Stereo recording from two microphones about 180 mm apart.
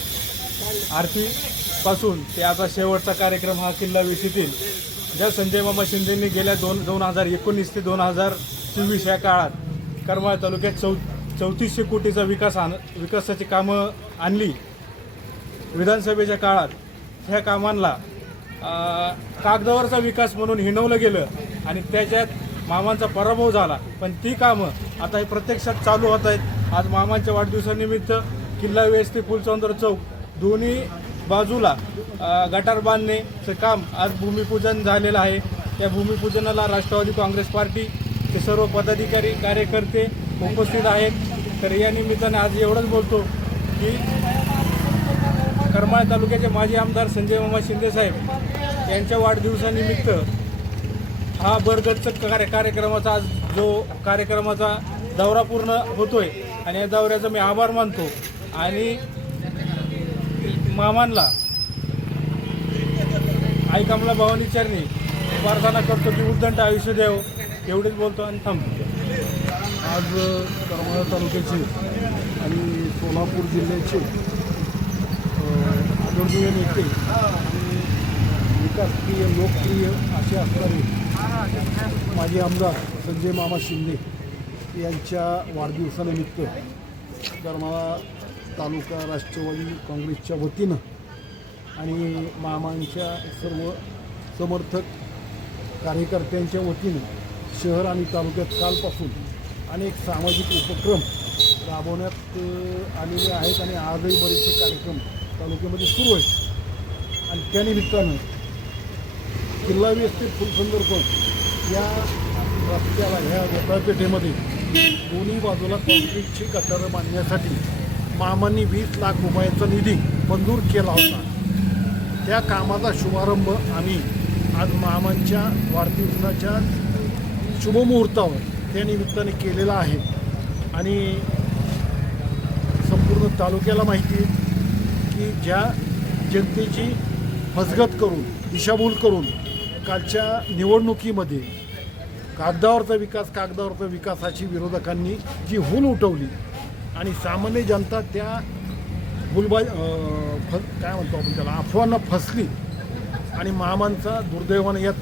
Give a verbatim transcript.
आरती पासून ते आता शेवटचा कार्यक्रम हा किल्ला विशीतील ज्या संजय मामा शिंदेंनी गेल्या दोन दोन हजार एकोणीस ते दोन हजार चोवीस या काळात करमाळ तालुक्यात चौ चौतीसशे कोटीचा विकास आण विकासाची कामं आणली. विधानसभेच्या काळात ह्या कामांना कागदावरचा विकास म्हणून हिणवलं गेलं आणि त्याच्यात मामांचा पराभव झाला. पण ती कामं आता हे प्रत्यक्षात चालू होत आहेत. आज मामांच्या वाढदिवसानिमित्त किल्ला वेस ते फुलचंद्र चौक दोन्ही बाजूला गटार बांधण्याचं काम आज भूमिपूजन झालेलं आहे. त्या भूमिपूजनाला राष्ट्रवादी काँग्रेस पार्टीचे सर्व पदाधिकारी कार्यकर्ते उपस्थित आहेत. तर या निमित्ताने आज एवढंच बोलतो की करमाळ तालुक्याचे माजी आमदार संजय मामा शिंदेसाहेब यांच्या वाढदिवसानिमित्त हा बरगतचं कार्य कार्यक्रमाचा आज जो कार्यक्रमाचा दौरा पूर्ण होतोय आणि या दौऱ्याचा मी आभार मानतो आणि मामांना आई कमला भवानी चरणी प्रार्थना करतो की उद्दंड आयुष्य द्याव. एवढेच बोलतो आणि थांबतो. आज करमाळ तालुक्याचे आणि सोलापूर जिल्ह्याचे आदरणीय नेते आणि विकासप्रिय लोकप्रिय असे असणारे माजी आमदार संजय मामा शिंदे यांच्या वाढदिवसानिमित्त करमाळा तालुका राष्ट्रवादी काँग्रेसच्या वतीनं आणि मामांच्या सर्व समर्थक कार्यकर्त्यांच्या वतीनं शहर आणि तालुक्यात कालपासून अनेक सामाजिक उपक्रम राबवण्यात आलेले आहेत आणि आजही बरेचसे कार्यक्रम तालुक्यामध्ये सुरू आहेत. आणि त्यानिमित्तानं किल्ला वेस ते फुलसुंदर चौक या रस्त्याला ह्या गोपाळपेठेमध्ये दोन्ही बाजूला कॉन्क्रीटची गटारं बांधण्यासाठी मामांनी वीस लाख रुपयाचा निधी मंजूर केला होता. त्या कामाचा शुभारंभ आम्ही आज मामांच्या वाढदिवसाच्या शुभमुहूर्तावर त्यानिमित्ताने केलेला आहे. आणि संपूर्ण तालुक्याला माहिती आहे की ज्या जनतेची फसगत करून दिशाभूल करून कालच्या निवडणुकीमध्ये कागदावरचा विकास कागदावरचा विकासाची विरोधकांनी जी हूल उठवली आणि सामान्य जनता त्या भूलबाज फ काय म्हणतो आपण त्याला अफवांना फसली आणि मामांचा दुर्दैवाने या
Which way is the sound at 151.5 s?
10° left (ahead or behind).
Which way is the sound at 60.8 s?
30° left (ahead or behind).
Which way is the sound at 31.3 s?
25° left (ahead or behind).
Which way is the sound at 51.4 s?
30° left (ahead or behind).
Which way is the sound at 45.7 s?
30° left (ahead or behind).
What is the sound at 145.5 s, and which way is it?
A man's voice, 10° left (ahead or behind).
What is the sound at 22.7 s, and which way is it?
Speech, 30° left (ahead or behind).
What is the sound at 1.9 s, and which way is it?
Speech, 25° left (ahead or behind).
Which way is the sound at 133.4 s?
5° left (ahead or behind).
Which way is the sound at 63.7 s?
30° left (ahead or behind).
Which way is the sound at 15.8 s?
20° left (ahead or behind).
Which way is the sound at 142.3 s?
5° left (ahead or behind).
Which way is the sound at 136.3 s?
5° left (ahead or behind).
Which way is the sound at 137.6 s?
5° left (ahead or behind).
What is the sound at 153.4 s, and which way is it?
Speech, 5° left (ahead or behind).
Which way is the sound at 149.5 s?
5° left (ahead or behind).